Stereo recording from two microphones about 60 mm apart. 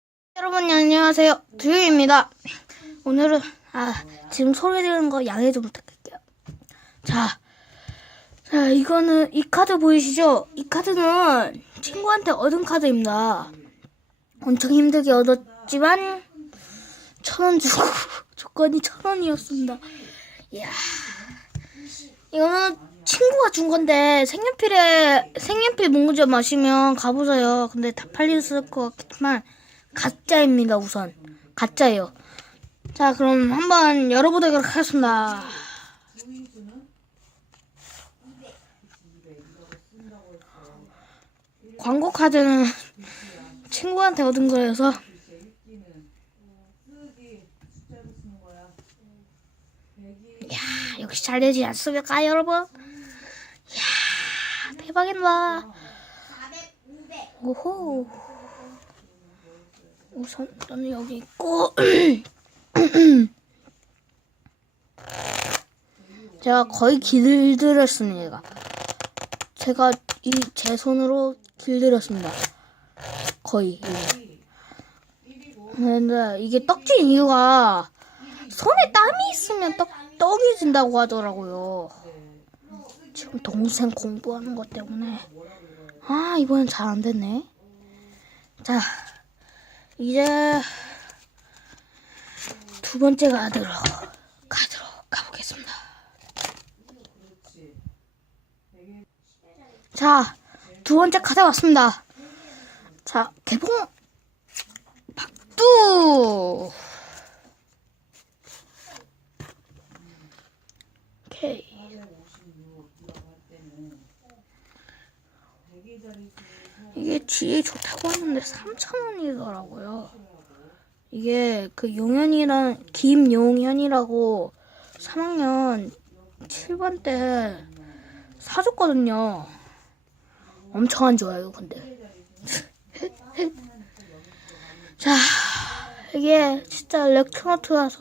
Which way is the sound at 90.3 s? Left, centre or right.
Centre.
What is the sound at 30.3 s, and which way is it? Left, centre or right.
Speech, left.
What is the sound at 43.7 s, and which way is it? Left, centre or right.
Speech, left.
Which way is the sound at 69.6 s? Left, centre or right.
Right.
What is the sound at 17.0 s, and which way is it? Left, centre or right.
Speech, right.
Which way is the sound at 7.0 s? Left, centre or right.
Centre.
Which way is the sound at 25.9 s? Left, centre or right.
Centre.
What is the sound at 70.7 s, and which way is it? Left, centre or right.
Speech, right.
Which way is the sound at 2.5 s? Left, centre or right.
Centre.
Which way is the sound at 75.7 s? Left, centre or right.
Right.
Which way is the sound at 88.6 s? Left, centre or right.
Right.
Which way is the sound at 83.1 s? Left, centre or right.
Right.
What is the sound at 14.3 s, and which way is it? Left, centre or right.
A woman's voice, left.